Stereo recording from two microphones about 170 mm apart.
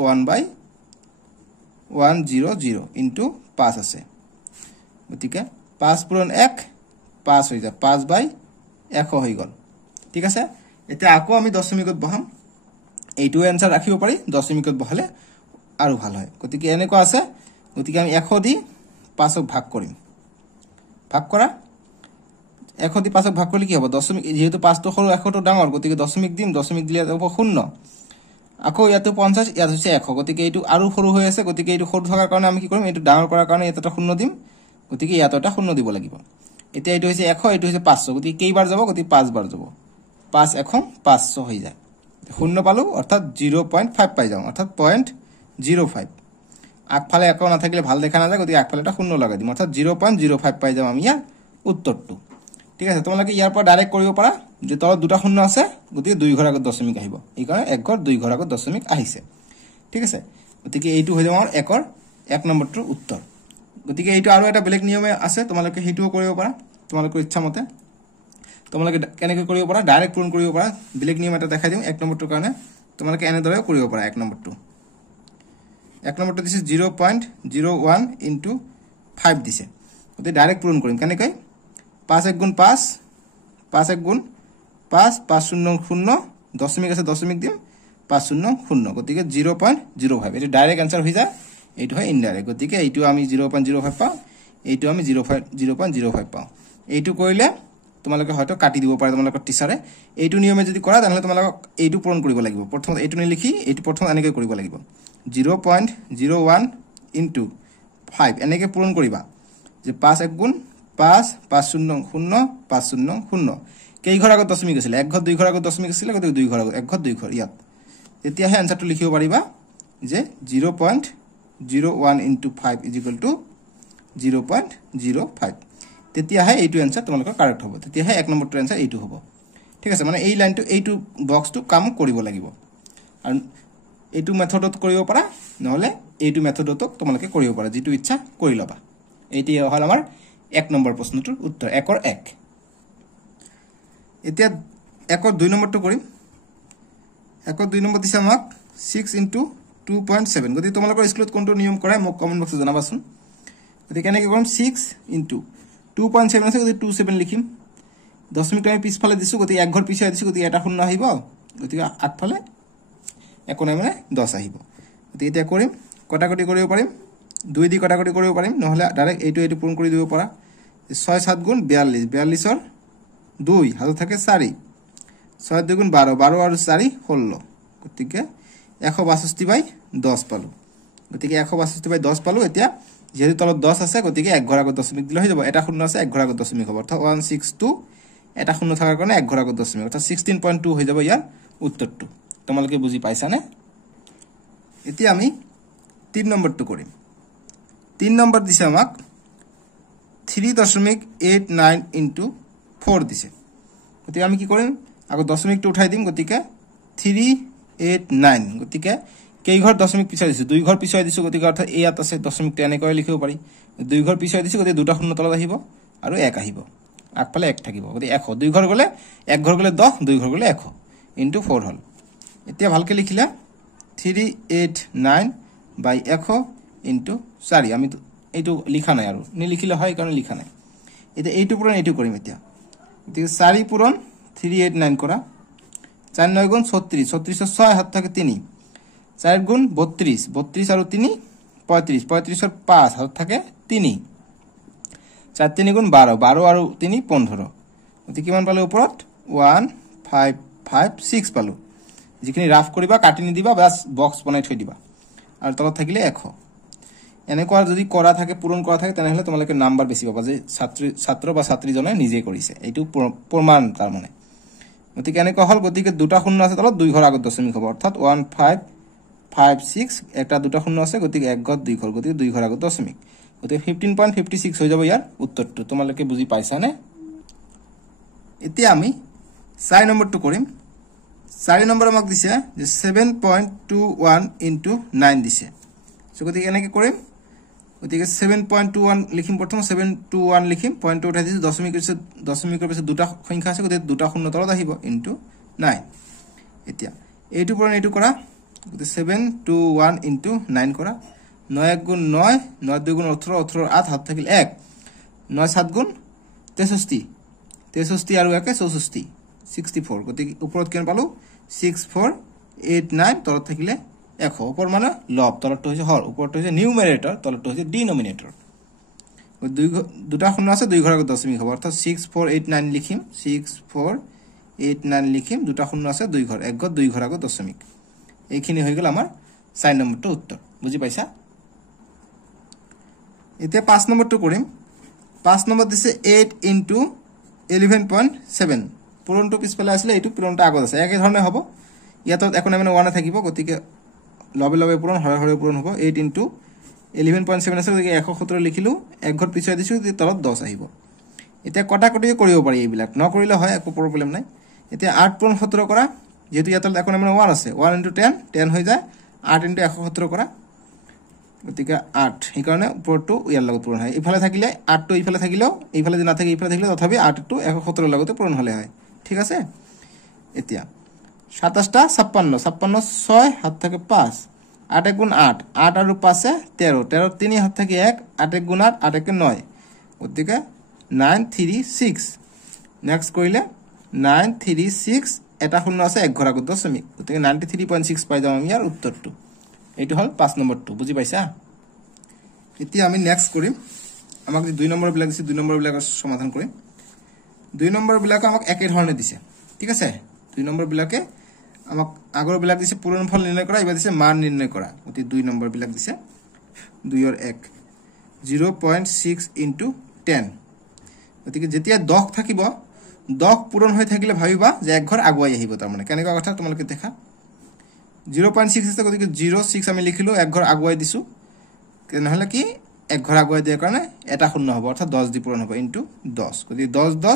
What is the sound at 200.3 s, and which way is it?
Speech, 65° right (ahead or behind).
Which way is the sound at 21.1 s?
40° right (ahead or behind).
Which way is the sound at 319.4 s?
50° right (ahead or behind).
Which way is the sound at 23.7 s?
40° right (ahead or behind).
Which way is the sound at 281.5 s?
65° right (ahead or behind).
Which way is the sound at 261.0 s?
45° right (ahead or behind).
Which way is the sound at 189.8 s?
50° right (ahead or behind).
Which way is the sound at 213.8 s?
40° right (ahead or behind).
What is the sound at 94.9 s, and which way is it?
Speech, 55° right (ahead or behind).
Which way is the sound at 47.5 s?
45° right (ahead or behind).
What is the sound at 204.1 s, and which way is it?
A man's voice, 50° right (ahead or behind).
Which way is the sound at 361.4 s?
50° right (ahead or behind).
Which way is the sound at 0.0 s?
50° right (ahead or behind).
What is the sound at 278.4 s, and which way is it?
Speech, 60° right (ahead or behind).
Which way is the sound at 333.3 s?
55° right (ahead or behind).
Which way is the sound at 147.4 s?
65° right (ahead or behind).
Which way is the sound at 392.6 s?
55° right (ahead or behind).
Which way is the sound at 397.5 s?
65° right (ahead or behind).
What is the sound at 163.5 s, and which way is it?
Speech, 40° right (ahead or behind).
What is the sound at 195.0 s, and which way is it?
Speech, 60° right (ahead or behind).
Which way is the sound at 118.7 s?
50° right (ahead or behind).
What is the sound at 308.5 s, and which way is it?
Speech, 50° right (ahead or behind).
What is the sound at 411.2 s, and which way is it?
Speech, 55° right (ahead or behind).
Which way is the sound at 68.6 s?
40° right (ahead or behind).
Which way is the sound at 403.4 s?
60° right (ahead or behind).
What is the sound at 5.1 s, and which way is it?
Speech, 45° right (ahead or behind).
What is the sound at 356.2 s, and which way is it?
Speech, 50° right (ahead or behind).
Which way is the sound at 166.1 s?
55° right (ahead or behind).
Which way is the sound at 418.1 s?
55° right (ahead or behind).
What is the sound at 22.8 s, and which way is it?
Speech, 40° right (ahead or behind).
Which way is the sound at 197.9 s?
65° right (ahead or behind).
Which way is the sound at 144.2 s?
60° right (ahead or behind).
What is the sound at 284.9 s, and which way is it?
Speech, 60° right (ahead or behind).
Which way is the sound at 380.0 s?
50° right (ahead or behind).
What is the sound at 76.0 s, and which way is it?
Speech, 60° right (ahead or behind).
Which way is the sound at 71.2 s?
55° right (ahead or behind).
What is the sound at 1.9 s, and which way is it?
Speech, 45° right (ahead or behind).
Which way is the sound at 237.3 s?
45° right (ahead or behind).